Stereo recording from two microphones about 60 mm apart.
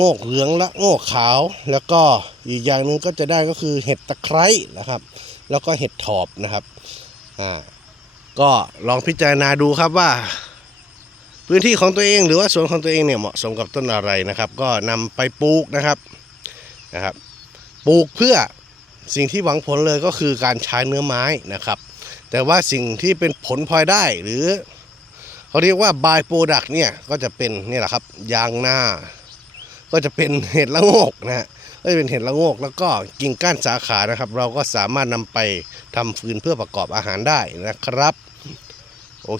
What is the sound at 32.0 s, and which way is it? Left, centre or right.
Speech, right.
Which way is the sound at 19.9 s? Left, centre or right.
Right.